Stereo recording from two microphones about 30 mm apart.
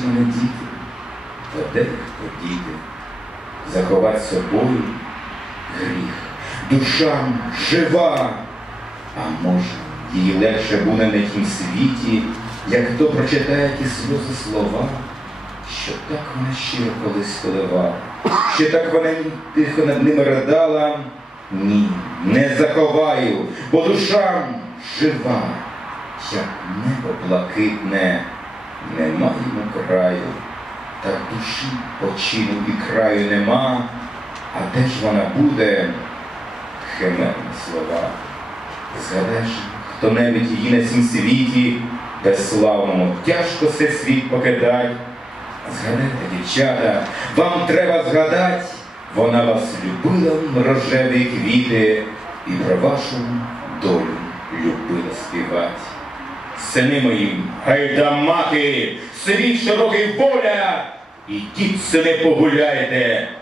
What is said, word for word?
мене діти, та дехто діти, заховать собою гріх. Душа жива, а може, їй легше буде на тім світі, як хто прочитає ті сльози слова, що так вона щиро колись поливала, що так вона тихо над ними ридала. Ні, не заховаю, бо душа жива, як небо блакитне, нема йому краю, так душі почину і краю нема, а де ж вона буде? Химерні слова. Згадаєш, хто-небудь її на цім світі, безславному тяжко сей світ покидать. Згадайте, дівчата, вам треба згадать, вона вас любила в рожеві квіти і про вашу долю любила співать. Сини мої, гайда мати, світ широкий воля, ідіть, сини, погуляйте,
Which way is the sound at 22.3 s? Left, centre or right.
Centre.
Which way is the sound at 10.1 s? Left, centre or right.
Centre.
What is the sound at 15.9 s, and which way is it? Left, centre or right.
A man's voice, centre.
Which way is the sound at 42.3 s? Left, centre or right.
Centre.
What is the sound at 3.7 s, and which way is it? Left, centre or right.
A man's voice, centre.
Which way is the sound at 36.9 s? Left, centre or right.
Centre.